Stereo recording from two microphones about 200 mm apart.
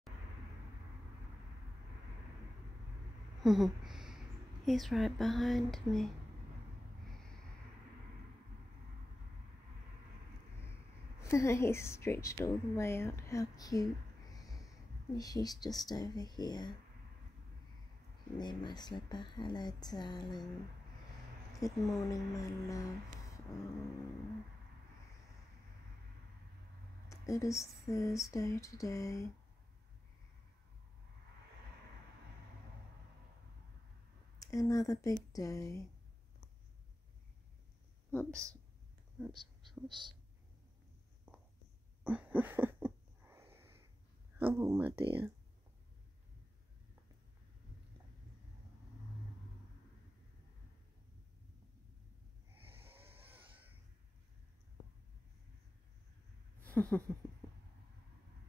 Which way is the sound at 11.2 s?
15° left (ahead or behind).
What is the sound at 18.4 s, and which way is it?
Speech, 20° left (ahead or behind).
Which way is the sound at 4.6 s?
Centre (ahead or behind).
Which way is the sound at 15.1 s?
20° left (ahead or behind).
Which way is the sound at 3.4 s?
Centre (ahead or behind).